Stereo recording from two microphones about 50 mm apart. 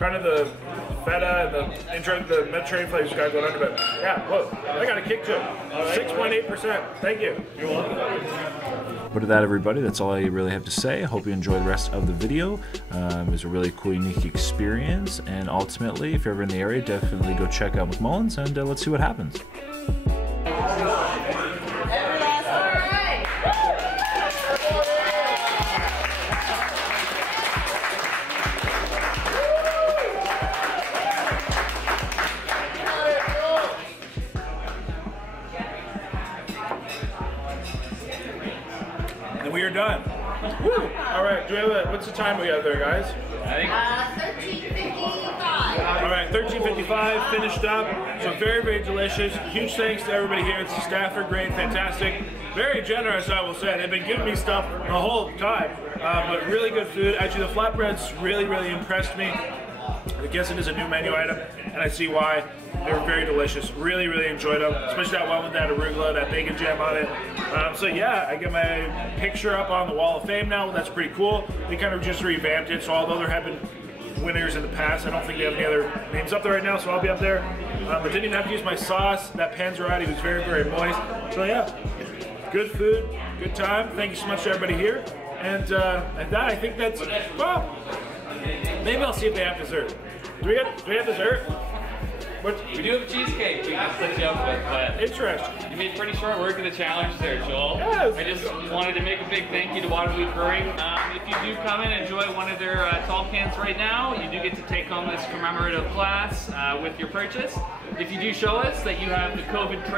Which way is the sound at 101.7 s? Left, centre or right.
Centre.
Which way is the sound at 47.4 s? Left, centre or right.
Centre.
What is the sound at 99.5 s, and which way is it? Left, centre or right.
Speech, centre.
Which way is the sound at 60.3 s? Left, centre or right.
Centre.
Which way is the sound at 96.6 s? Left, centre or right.
Centre.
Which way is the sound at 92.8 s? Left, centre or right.
Right.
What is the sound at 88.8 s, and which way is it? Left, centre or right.
Speech, centre.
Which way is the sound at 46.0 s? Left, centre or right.
Centre.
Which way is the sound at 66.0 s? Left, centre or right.
Centre.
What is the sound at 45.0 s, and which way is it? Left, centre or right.
Music, left.